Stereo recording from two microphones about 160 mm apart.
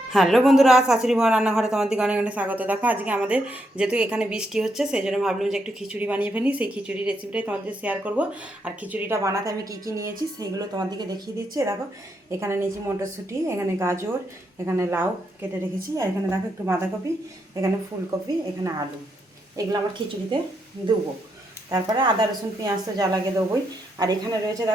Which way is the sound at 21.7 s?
25° right (ahead or behind).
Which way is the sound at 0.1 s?
Centre (ahead or behind).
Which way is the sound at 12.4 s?
15° right (ahead or behind).